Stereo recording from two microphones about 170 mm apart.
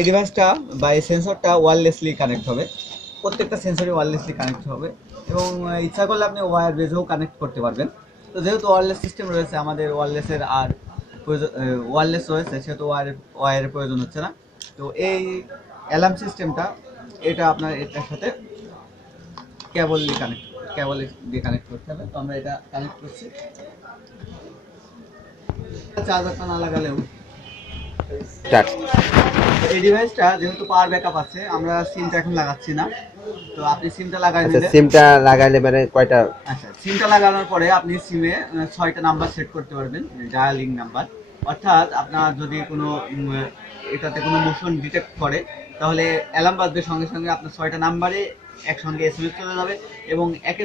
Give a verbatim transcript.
এই ডিভাইসটা বা এই সেন্সরটা ওয়্যারলেসলি কানেক্ট হবে, প্রত্যেকটা সেন্সরই ওয়্যারলেসলি কানেক্ট হবে এবং ইচ্ছা করলে আপনি ওয়্যার বেজেও কানেক্ট করতে পারবেন। তো যেহেতু ওয়্যারলেস সিস্টেম রয়েছে, আমাদের ওয়্যারলেসের আর প্রয়োজন ওয়্যারলেস রয়েছে, সেহেতু ওয়্যারের ওয়্যারের প্রয়োজন হচ্ছে না। তো এই অ্যালার্ম সিস্টেমটা এটা আপনার এটার সাথে কেবল দিয়ে কানেক্ট কেবল দিয়ে কানেক্ট করতে হবে। তো আমরা এটা কানেক্ট করছি। চার্জারটা না লাগালেও এই ডিভাইসটা যেহেতু পাওয়ার ব্যাকআপ আছে, আমরা সিমটা এখন লাগাচ্ছি না। তো আপনি সিমটা লাগাই দিলে সিমটা লাগাইলে মানে কয়টা আচ্ছা সিমটা লাগানোর পরে আপনি সিমে ছয়টা নাম্বার সেট করতে পারবেন, ডায়ালিং নাম্বার। অর্থাৎ আপনার যদি কোনো এটাতে কোনো মোশন ডিটেক্ট করে তাহলে অ্যালার্ম বাজবে, সঙ্গে সঙ্গে আপনার ছয়টা নাম্বারে একসঙ্গে এসএমএস চলে যাবে এবং একে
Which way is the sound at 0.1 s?
25° right (ahead or behind).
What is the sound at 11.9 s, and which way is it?
Speech, 5° right (ahead or behind).